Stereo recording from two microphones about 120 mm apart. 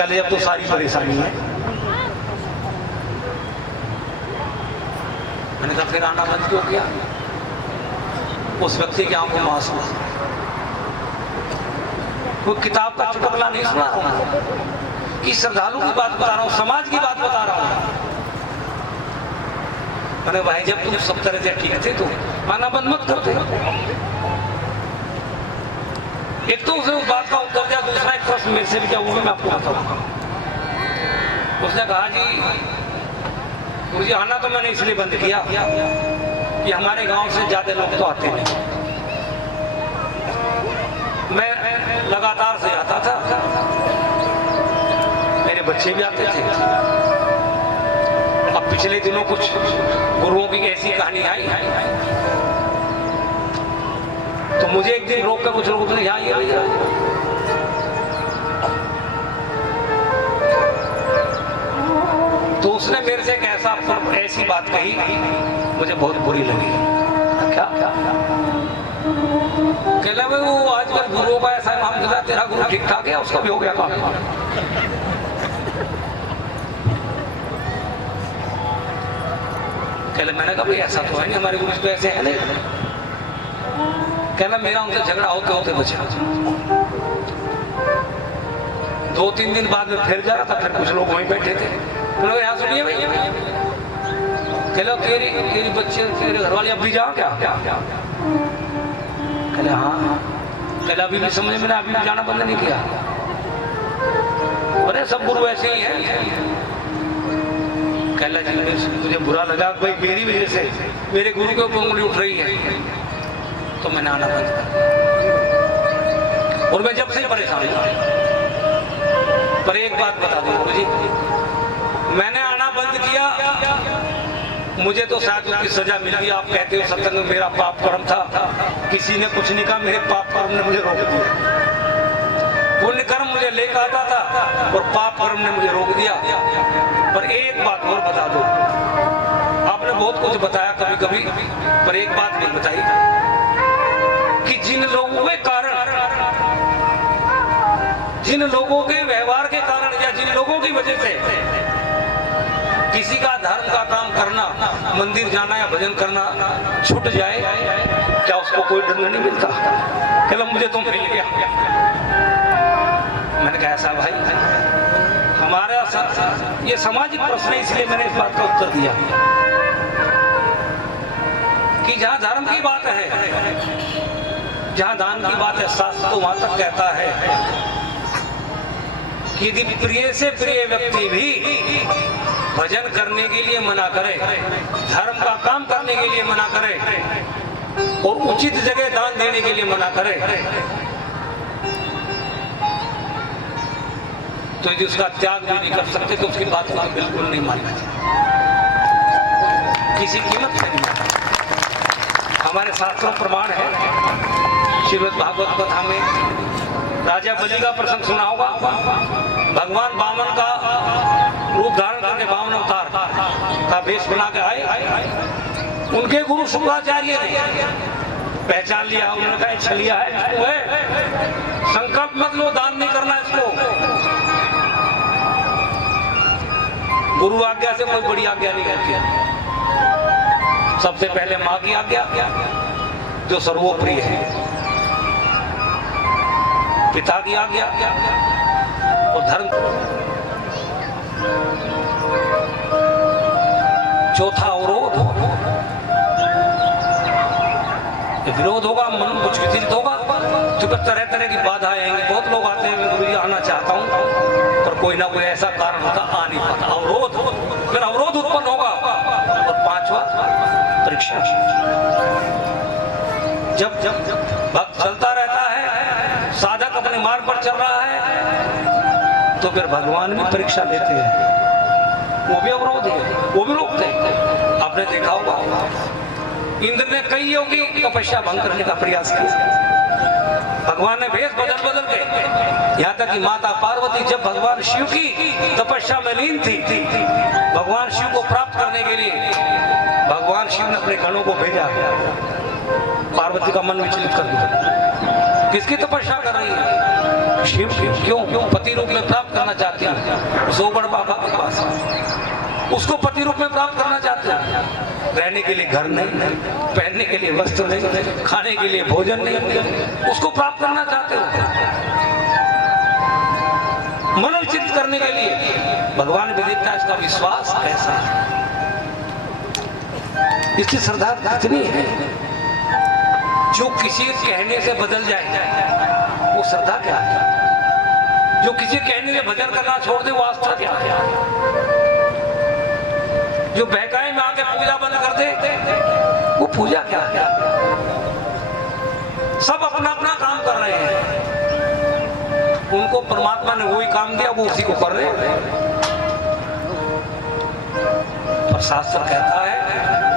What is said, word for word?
पहले अब तो सारी परेशानी है। मैंने कहा फिर आना बंद क्यों किया? उस व्यक्ति की आंखों में आंसू, कोई किताब का चुटकुला नहीं सुना रहा हूं कि श्रद्धालु की बात बता रहा हूं, समाज की बात बता रहा हूं। मैंने भाई जब तुम सब तरह से ठीक थे तो आना बंद मत करते। एक तो उसे उस बात का उत्तर दिया, दूसरा एक प्रश्न मेरे से भी क्या हुआ मैं आपको बताऊंगा। उसने कहा जी मुझे आना तो मैंने इसलिए बंद किया कि हमारे गांव से ज्यादा लोग तो आते नहीं, मैं लगातार से आता था, मेरे बच्चे भी आते थे। अब पिछले दिनों कुछ गुरुओं की ऐसी कहानी आई तो मुझे एक दिन रोक कर कुछ लोग बोले यहाँ ये भैया तो उसने मेरे से एक ऐसा ऐसी बात कही मुझे बहुत बुरी लगी। क्या क्या कहला भाई वो आजकल गुरुओं का ऐसा नाम दिला, तेरा गुरु ठीक ठाक है, उसका भी हो गया काम। कहला मैंने कहा भाई ऐसा तो है नहीं, हमारे गुरु तो ऐसे है नहीं। कहना मेरा उनसे झगड़ा होते होते बचा। दो तीन दिन बाद में फिर जा रहा था, फिर कुछ लोग वहीं बैठे थे, तो यहाँ सुनिए भैया कहलो तेरी तेरी बच्चे तेरे घर वाले अभी जाओ क्या क्या क्या कहले हाँ हाँ कहले अभी भी समझ में ना, अभी भी जाना बंद नहीं किया। अरे सब गुरु ऐसे ही है। कहला जी मुझे बुरा लगा भाई मेरी वजह से मेरे गुरु के ऊपर उंगली उठ रही है, तो मैंने आना बंद कर दिया। और मैं जब से परेशान हूं। पर एक बात बता दूं गुरु जी, मैंने आना बंद किया, मुझे तो शायद उसकी सजा मिल गई। आप कहते हो सत्संग में मेरा पाप कर्म था, किसी ने कुछ नहीं कहा, मेरे पाप कर्म ने मुझे रोक दिया। पुण्य कर्म मुझे लेकर आता था और पाप कर्म ने मुझे रोक दिया। पर एक बात और बता दो, आपने बहुत कुछ बताया कभी कभी, पर एक बात नहीं बताई कि जिन लोगों के कारण, जिन लोगों के व्यवहार के कारण या जिन लोगों की वजह से किसी का धर्म का काम करना, मंदिर जाना या भजन करना छूट जाए, क्या उसको कोई दंड नहीं मिलता? कहला मुझे तुम मिल गया। मैंने कहा ऐसा भाई हमारा ये सामाजिक प्रश्न है, इसलिए मैंने इस बात का उत्तर दिया कि जहाँ धर्म की बात है, जहाँ दान की बात है, शास्त्र तो वहां तक कहता है कि यदि प्रिय से प्रिय व्यक्ति भी भजन करने के लिए मना करे, धर्म का काम करने के लिए मना करे और उचित जगह दान देने के लिए मना करे, तो यदि उसका त्याग भी नहीं कर सकते तो उसकी बात को बिल्कुल नहीं मानना चाहिए, किसी कीमत से नहीं मानना। हमारे शास्त्रों प्रमाण है, श्रीमद् भागवत कथा में राजा बलि का प्रसंग सुना होगा। भगवान वामन का रूप धारण करके वामन अवतार का वेश बना के आए। उनके गुरु शुक्राचार्य ने पहचान लिया, उन्होंने कहा छलिया है, वो है, संकल्प मत लो, दान नहीं करना इसको। गुरु आज्ञा से कोई बड़ी आज्ञा नहीं होती, सबसे पहले माँ की आज्ञा जो सर्वोप्रिय है, पिता की आज्ञा और धर्म, चौथा अवरोध, विरोध होगा, मन कुछ विचलित होगा तो तरह तरह की बाधा आएंगी। बहुत लोग आते हैं, मैं गुरु जी आना चाहता हूँ, पर कोई ना कोई ऐसा कारण होता आ नहीं पाता, अवरोध, फिर अवरोध उत्पन्न होगा। और पांचवा परीक्षा, जब जब भक्त चलता रहता है, साधक अपने मार्ग पर चल रहा है, तो फिर भगवान भी परीक्षा लेते हैं, वो भी अवरोध है, वो भी रोकते हैं। आपने देखा होगा इंद्र ने कई योगी तपस्या भंग करने का प्रयास किया, भगवान ने भेष बदल बदल के, यहाँ तक कि माता पार्वती जब भगवान शिव की तपस्या में लीन थी, भगवान शिव को प्राप्त करने के लिए भगवान शिव ने अपने गणों को भेजा, पार्वती का मन विचलित कर दिया। किसकी तपस्या कर रही है? शिव की। क्यों? क्यों? पति रूप में प्राप्त करना चाहती है, सोगढ़ बाबा के पास उसको पति रूप में प्राप्त करना चाहते हैं। रहने के लिए घर नहीं, पहनने के लिए वस्त्र नहीं, खाने के लिए भोजन नहीं, उसको प्राप्त करना चाहते हो। मन विचलित करने के लिए भगवान भी देखता है इसका विश्वास कैसा है, इसकी श्रद्धा कितनी है। जो किसी कहने से बदल जाए वो श्रद्धा क्या है, जो किसी कहने से भजन करना छोड़ दे वो आस्था क्या है, जो बहकाए में आके पूजा बंद कर दे वो पूजा क्या है। सब अपना अपना काम कर रहे हैं, उनको परमात्मा ने वही काम दिया, वो उसी को कर रहे हैं। पर शास्त्र कहता है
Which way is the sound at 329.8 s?
45° left (ahead or behind).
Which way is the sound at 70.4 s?
40° left (ahead or behind).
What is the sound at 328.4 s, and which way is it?
Speech, 40° left (ahead or behind).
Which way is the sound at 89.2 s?
40° left (ahead or behind).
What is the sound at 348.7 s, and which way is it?
A man's voice, 45° left (ahead or behind).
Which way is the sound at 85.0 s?
45° left (ahead or behind).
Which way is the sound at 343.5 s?
40° left (ahead or behind).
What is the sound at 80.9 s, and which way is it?
A man's voice, 45° left (ahead or behind).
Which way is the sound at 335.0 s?
40° left (ahead or behind).